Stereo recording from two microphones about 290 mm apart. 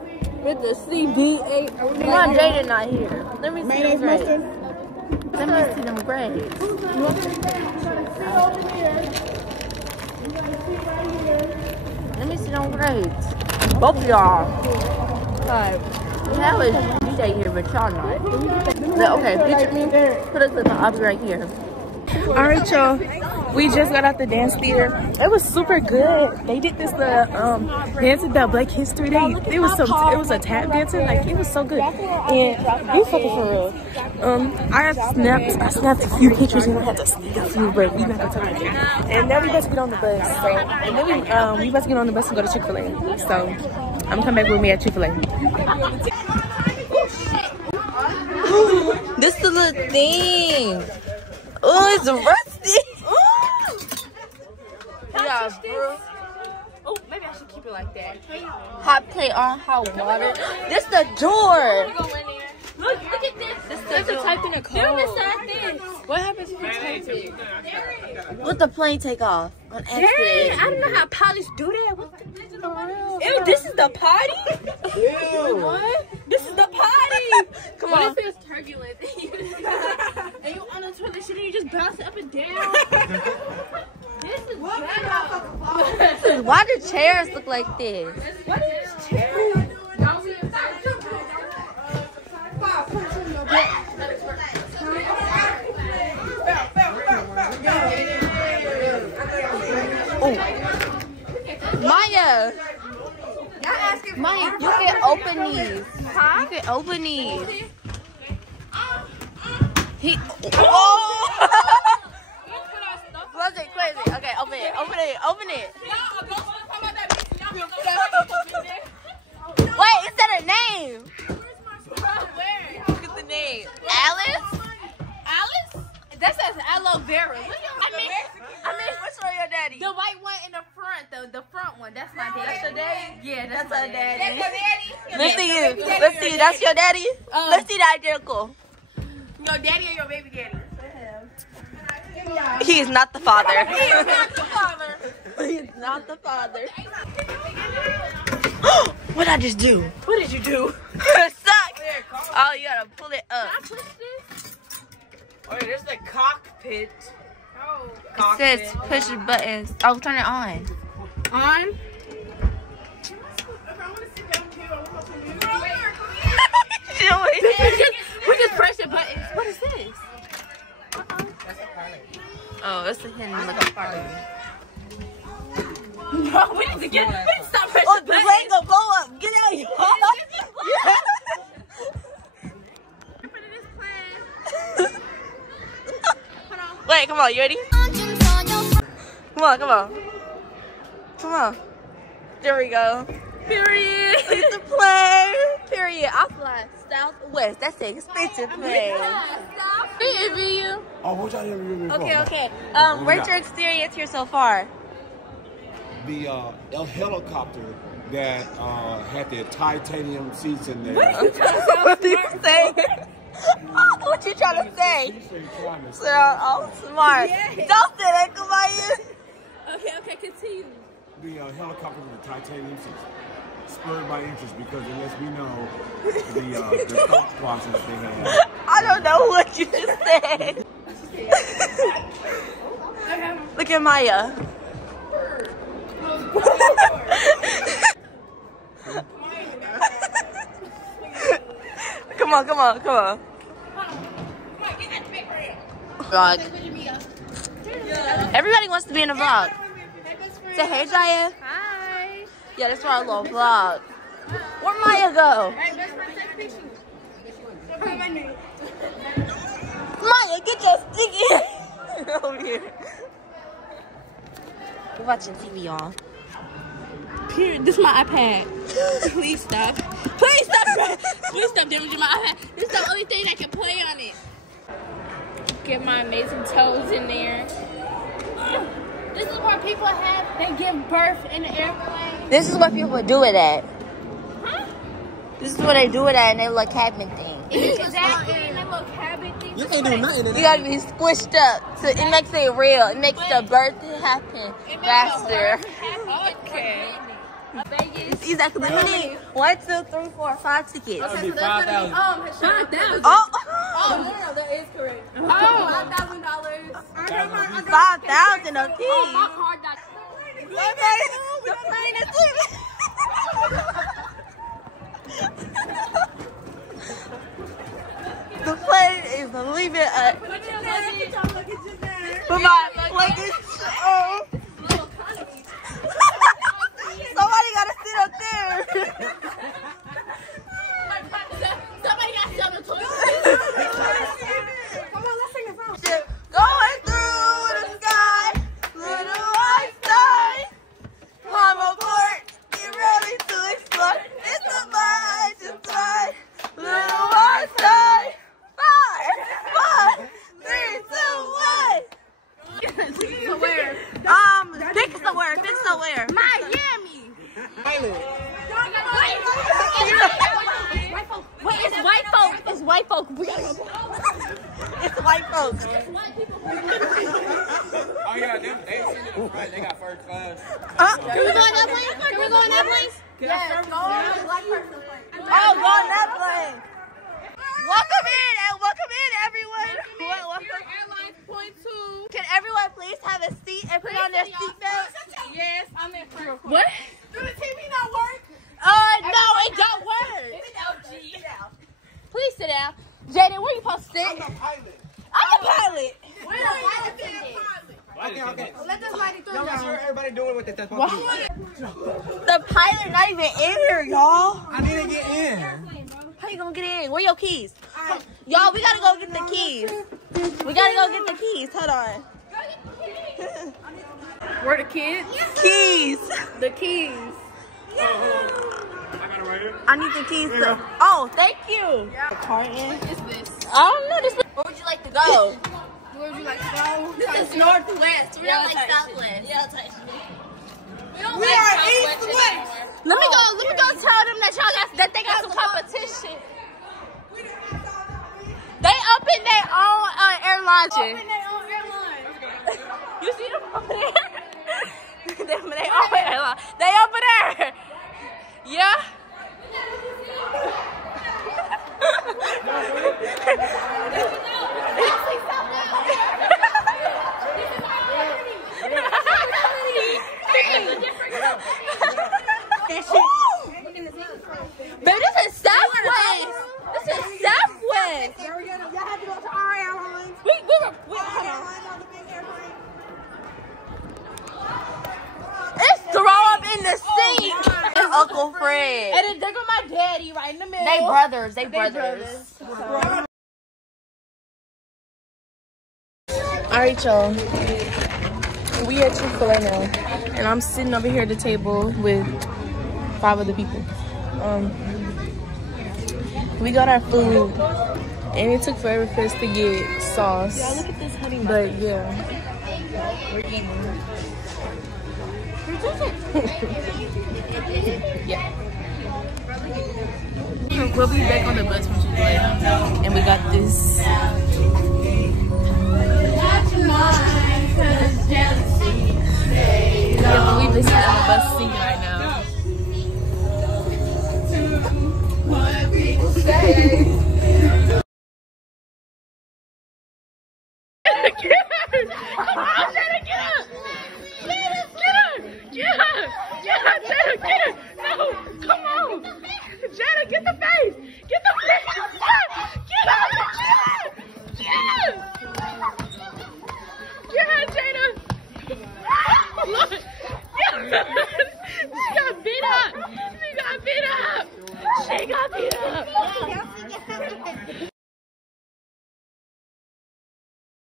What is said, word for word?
With the C D A. Why Jada not here? Let me see them grades. Let me see them grades. See over here. You gotta see right here. Let me see them grades. Both of y'all. Alright. How is D J here, but y'all not? Okay, picture me. Put us in the up right here. Alright, y'all. We just got out the dance theater. It was super good. They did this uh, um dance about Black History Day. It was so it was a tap dancing, like it was so good. And we fucking for real. Um, I snapped I snapped a few pictures and I had to sneak a few, but we not gonna talk about it. And then we about to get on the bus. So and then we um we about to get on the bus and go to Chick-fil-A. So I'm coming back with me at Chick-fil-A. This is the little thing. Oh, it's rusty. Yeah, bro. Oh, maybe I should keep it like that. Hot plate on hot water. This the door. Look, look at this. This is the type in the code. What happens if you type it? What the plane take off on accident? Dang, I don't know how pilots do that. What the Ew, this is the potty? Ew. What? This is the potty. Come on. What if it's turbulent? And you on the toilet shit and you just bounce up and down? This is bad. Why do chairs look like this? What is this chair? Oh, Maya. Maya, you can open these. Huh? You can open these. He. Oh. Was it crazy? Okay, open it, open it, open it. Wait, is that a name? Where? Look at the name. Alice? Alice? That says aloe vera. I mean, I mean, which one your daddy? The white one in the front, though. The front one. That's my daddy. That's your daddy? Yeah, that's my daddy. That's your daddy? Let's see you. Let's see. That's your daddy? Um, Let's see the identical. Your daddy or your baby daddy? He is not the father. He is not the father. He is not the father. What did I just do? What did you do? It sucks. Oh, you gotta pull it up. Can I push this? Oh, there's the cockpit. Oh. Cockpit. It says push the buttons. Oh, turn it on. On? We just press the buttons. What is this? Uh-uh. Oh, that's the hidden like a part. No, we need to get. We need to stop pressing. Oh, the plane gonna blow up. Get out of here. Wait, come on. You ready? Come on, come on, come on. There we go. Period. It's the plane. Period. I fly Southwest. That's an expensive plane. Interview. Oh, what y'all interview me for? Okay, okay. Um, what's your experience here so far? The uh, El helicopter that uh, had the titanium seats in there. What are you trying to say? What are you saying? What you trying to say? So, oh, smart. Yeah. Don't say that, come on. Okay, okay, continue. The uh, helicopter with the titanium seats. Spurred by interest because it lets me know the, uh, the thought process they had. I don't know what you just said. Look at Maya. Come on, come on, come on. Come on, get that big vlog. Everybody wants to be in a vlog. Say hey, Jaya. Hi. Yeah, that's our little vlog. Where'd Maya go? Maya, get your sticky over here. We're watching T V, y'all. This is my iPad. Please stop. Please stop. Please stop damaging my iPad. This is the only thing that can play on it. Get my amazing toes in there. This is what people have. They give birth in the airplane. This is what people do it at. Huh? This is what they do it at in their little cabin thing. Exactly, in their little cabin thing. You can't do nothing in it. You gotta be squished up. So it makes it real. It makes the birth happen faster. Okay. Vegas. It's exactly. We need one, two, three, four, five tickets. Okay, so that's gonna be um five thousand. Oh. Oh no, no, that is correct. Oh, five thousand dollars. Five thousand a piece. Oh, my card got. The plane is leaving. The plane is leaving us. Put my luggage. Oh. Somebody gotta sit up there. Somebody gotta sit on the toilet. Come on, let's sing a song. Going through the sky, little white star. Climb aboard, get ready to explore. It's a fly, just fly, little white star. Five, four, three, two, one. Somewhere. Um, pick somewhere. Pick somewhere. Miami. Wait, it's white folk. It's white folk. It's white folk. Oh yeah, them they they got first class. Uh, can we go on that plane? Can we go on that plane? Yes, go on the black person plane. Oh, go on that plane. Welcome in and welcome in, everyone. Welcome, welcome. Airlines point two. Can everyone please have a seat and put on their seatbelt? Yes, I'm in front. What? Do the T V not work? Uh, no, it don't work. It's L G. Please sit down. Jaden, where you supposed to sit? I'm a pilot. I'm a pilot. We're a flight attendant. Okay, okay. Let this lady through. No, sure everybody doing what they're supposed to do. The pilot not even in here, y'all. I need to get in. How you gonna get in? Where your keys? Right. Y'all, we gotta go get the keys. We gotta go get the keys. Hold on. Where the kids? Keys. The keys. Yeah. I got it right here. I need the keys. To... Oh, thank you. Yeah. The car in. What is this? I don't know this. Where would you like to go? Where would you like to go? This is Northwest. We don't like Southwest. Yeah, we don't we like are Southwest East West. Let me go. Let me go tell them that y'all got that they got some competition. They open their own uh, airline. Open their own airline. You see them over there? they, they open airline. They over there. Yeah. Baby, this is Southwest. This is Southwest. Y'all have to go to our airlines. We we were we hold on. It's throw up in the sink. It's Uncle Fred. And then there go my daddy right in the middle. They brothers. They, they brothers. brothers. Alright, y'all. We at Chick-fil-A now. And I'm sitting over here at the table with five other people. Um, we got our food. And it took forever for us to get sauce. Yeah, look at this honey. But yeah. We're eating. Yeah. We'll be back on the bus from Chick-fil-A. And we got this. Yeah, we listen on the bus singing right now. I'm trying to get up. Get her, get her, get her, Jada, get her. No, come on, Jada, get the face, get the face, get her, get her, get her. Get her, Jada. Look. She got beat up. She got beat up. She got beat up.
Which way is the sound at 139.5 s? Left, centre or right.
Centre.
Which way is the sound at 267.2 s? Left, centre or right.
Right.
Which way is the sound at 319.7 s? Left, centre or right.
Centre.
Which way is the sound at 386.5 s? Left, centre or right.
Right.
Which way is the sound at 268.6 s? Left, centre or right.
Centre.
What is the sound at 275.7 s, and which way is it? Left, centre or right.
A woman's voice, left.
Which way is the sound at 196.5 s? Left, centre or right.
Left.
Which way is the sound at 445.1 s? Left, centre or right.
Centre.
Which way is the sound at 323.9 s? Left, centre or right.
Centre.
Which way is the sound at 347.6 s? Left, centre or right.
Centre.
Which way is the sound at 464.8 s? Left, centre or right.
Centre.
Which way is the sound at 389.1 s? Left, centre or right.
Left.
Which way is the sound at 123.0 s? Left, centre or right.
Centre.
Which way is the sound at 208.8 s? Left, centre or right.
Left.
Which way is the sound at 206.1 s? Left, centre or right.
Left.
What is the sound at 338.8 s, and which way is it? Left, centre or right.
Child singing, centre.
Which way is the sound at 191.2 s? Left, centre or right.
Centre.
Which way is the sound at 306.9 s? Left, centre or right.
Left.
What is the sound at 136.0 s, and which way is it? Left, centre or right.
A woman's voice, centre.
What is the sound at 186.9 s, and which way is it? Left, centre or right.
Music, centre.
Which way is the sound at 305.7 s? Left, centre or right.
Centre.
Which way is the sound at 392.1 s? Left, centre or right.
Centre.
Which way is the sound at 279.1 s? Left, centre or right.
Left.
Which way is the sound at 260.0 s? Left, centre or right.
Centre.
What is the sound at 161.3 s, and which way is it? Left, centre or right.
Speech, left.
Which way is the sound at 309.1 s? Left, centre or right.
Left.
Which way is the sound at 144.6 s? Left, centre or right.
Centre.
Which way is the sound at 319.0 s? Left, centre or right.
Left.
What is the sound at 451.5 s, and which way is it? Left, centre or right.
Chuckle, centre.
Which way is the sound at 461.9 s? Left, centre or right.
Centre.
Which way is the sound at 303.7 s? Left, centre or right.
Centre.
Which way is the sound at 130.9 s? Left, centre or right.
Centre.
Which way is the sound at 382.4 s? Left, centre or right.
Centre.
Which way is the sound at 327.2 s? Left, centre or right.
Centre.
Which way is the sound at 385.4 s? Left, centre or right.
Left.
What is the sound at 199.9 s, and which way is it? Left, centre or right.
A woman's voice, centre.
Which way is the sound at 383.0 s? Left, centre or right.
Left.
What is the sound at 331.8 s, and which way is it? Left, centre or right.
Chatter, right.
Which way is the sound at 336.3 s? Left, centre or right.
Centre.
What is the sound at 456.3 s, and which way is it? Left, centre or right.
Laughter, centre.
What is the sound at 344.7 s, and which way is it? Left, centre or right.
Child singing, centre.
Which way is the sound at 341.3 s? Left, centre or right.
Centre.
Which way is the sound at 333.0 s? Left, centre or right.
Centre.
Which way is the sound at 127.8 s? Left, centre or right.
Centre.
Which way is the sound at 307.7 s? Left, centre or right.
Centre.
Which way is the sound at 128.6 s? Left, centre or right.
Centre.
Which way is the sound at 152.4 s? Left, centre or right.
Centre.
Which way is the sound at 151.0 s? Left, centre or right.
Centre.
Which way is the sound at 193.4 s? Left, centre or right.
Left.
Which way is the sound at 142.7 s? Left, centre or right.
Centre.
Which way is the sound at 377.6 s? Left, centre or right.
Centre.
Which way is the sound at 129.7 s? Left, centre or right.
Centre.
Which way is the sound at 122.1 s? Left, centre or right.
Left.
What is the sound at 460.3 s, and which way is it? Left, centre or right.
Chatter, left.